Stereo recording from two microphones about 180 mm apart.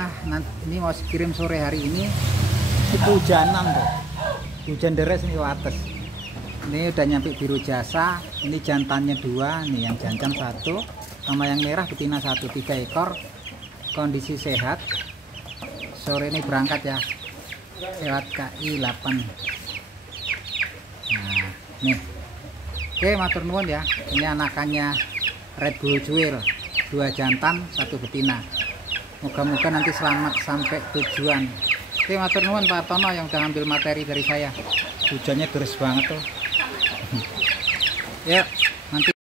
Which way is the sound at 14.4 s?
15° right (ahead or behind).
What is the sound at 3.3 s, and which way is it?
Speech, 20° right (ahead or behind).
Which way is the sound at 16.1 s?
20° right (ahead or behind).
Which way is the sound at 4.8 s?
15° right (ahead or behind).